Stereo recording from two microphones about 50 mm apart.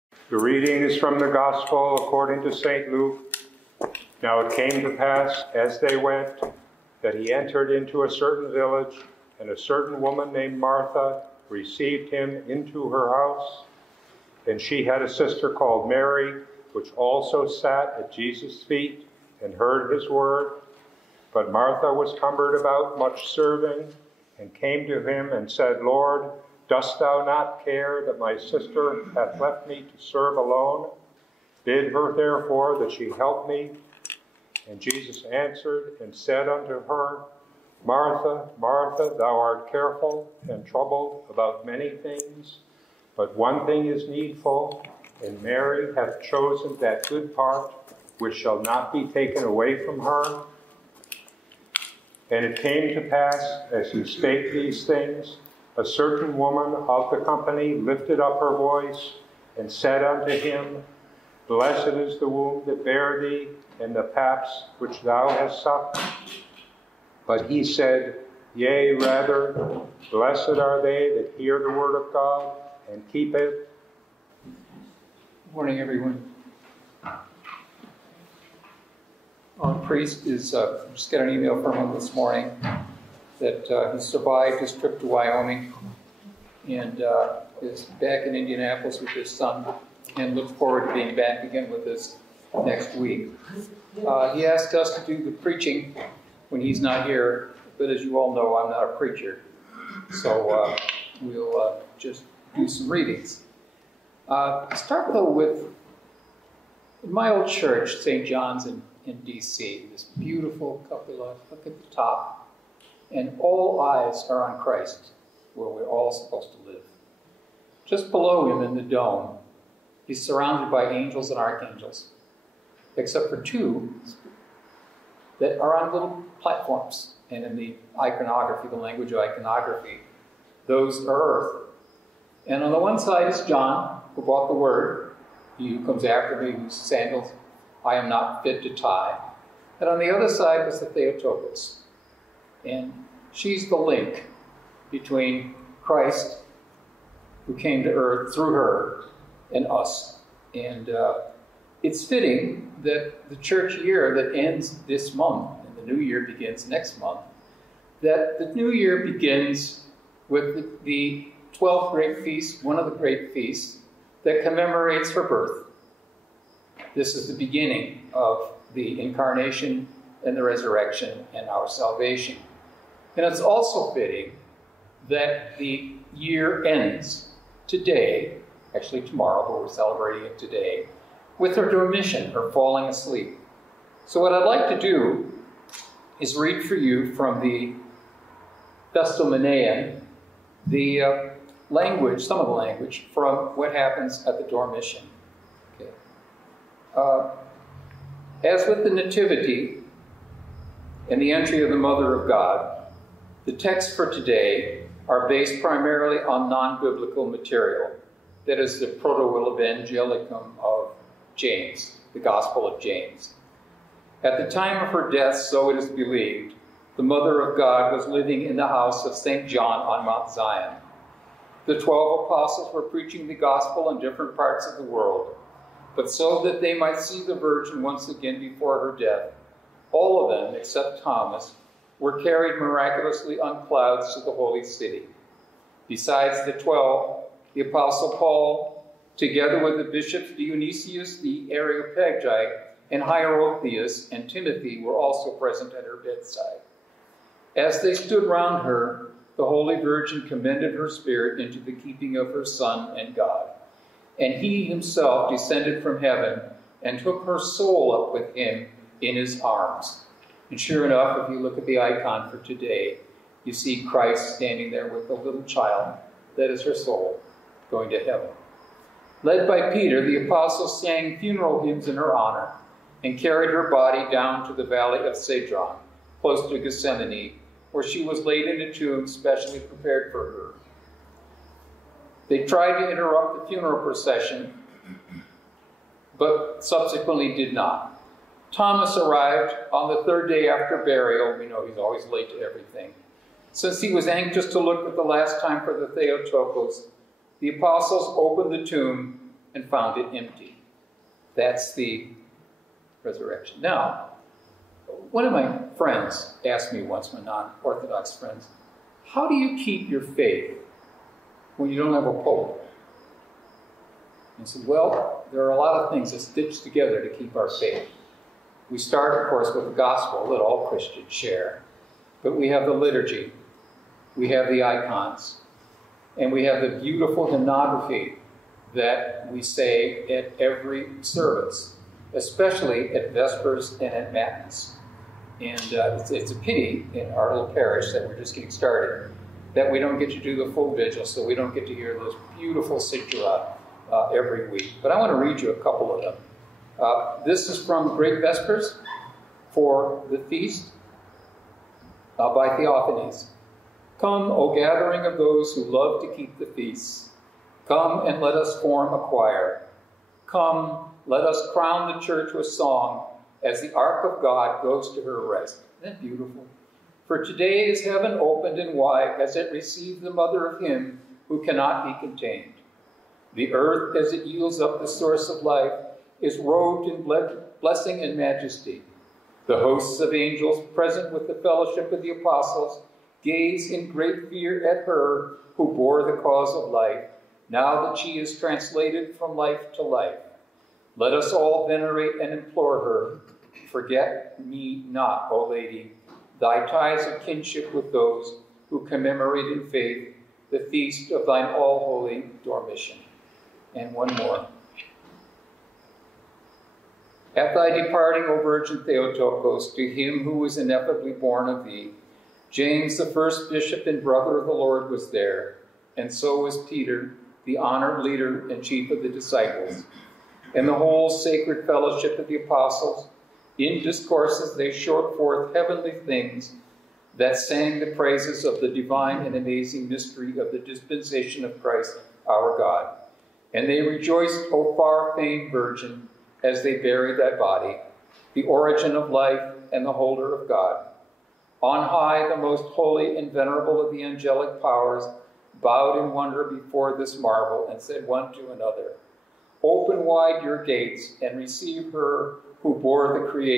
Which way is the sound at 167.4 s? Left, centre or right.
Centre.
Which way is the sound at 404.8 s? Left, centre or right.
Right.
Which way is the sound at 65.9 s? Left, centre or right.
Centre.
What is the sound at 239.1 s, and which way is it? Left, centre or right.
A man's voice, centre.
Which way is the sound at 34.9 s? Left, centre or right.
Centre.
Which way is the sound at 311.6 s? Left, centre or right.
Centre.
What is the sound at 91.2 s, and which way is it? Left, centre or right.
Speech, right.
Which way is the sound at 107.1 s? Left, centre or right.
Centre.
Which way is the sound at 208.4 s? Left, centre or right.
Centre.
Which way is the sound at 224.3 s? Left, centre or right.
Centre.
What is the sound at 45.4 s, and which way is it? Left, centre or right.
Speech, right.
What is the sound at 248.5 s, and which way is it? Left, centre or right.
Speech, centre.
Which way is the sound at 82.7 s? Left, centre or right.
Centre.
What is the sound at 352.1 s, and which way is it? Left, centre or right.
Speech, centre.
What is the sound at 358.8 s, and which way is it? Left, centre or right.
Speech, centre.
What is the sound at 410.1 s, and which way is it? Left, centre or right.
Speech, centre.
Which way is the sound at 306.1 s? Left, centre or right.
Centre.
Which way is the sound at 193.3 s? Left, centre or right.
Centre.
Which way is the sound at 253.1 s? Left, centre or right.
Centre.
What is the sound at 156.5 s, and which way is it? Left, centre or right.
Speech, centre.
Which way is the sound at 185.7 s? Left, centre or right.
Centre.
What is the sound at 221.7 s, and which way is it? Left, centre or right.
Speech, centre.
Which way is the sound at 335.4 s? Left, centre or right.
Centre.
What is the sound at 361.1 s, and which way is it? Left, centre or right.
A man's voice, centre.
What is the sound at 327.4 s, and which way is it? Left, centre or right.
A man's voice, centre.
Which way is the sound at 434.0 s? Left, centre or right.
Centre.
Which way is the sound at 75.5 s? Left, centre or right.
Centre.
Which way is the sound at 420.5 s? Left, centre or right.
Centre.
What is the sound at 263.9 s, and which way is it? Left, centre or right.
A man's voice, centre.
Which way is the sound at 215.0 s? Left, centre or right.
Centre.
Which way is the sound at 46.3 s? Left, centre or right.
Right.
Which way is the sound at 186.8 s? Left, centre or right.
Centre.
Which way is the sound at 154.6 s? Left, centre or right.
Centre.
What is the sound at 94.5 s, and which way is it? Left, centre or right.
Speech, centre.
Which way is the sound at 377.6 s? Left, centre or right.
Right.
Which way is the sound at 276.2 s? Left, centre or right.
Centre.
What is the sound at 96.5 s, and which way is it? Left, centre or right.
A man's voice, centre.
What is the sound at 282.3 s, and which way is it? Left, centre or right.
A man's voice, centre.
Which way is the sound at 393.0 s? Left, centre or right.
Centre.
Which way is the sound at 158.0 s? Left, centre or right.
Centre.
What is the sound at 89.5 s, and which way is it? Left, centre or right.
Speech, centre.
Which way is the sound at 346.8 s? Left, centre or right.
Centre.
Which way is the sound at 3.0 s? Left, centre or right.
Left.